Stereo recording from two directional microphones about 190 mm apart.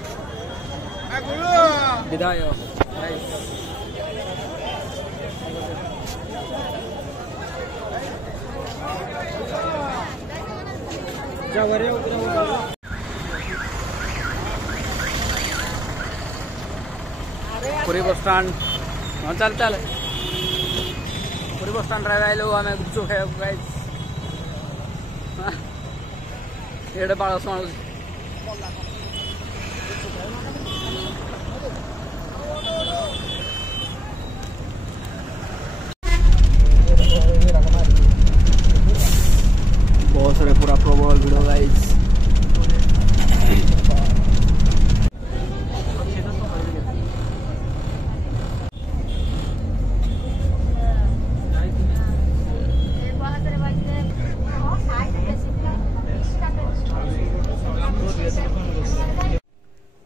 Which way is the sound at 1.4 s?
10° left (ahead or behind).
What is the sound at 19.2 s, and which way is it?
Speech, centre (ahead or behind).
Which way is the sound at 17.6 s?
Centre (ahead or behind).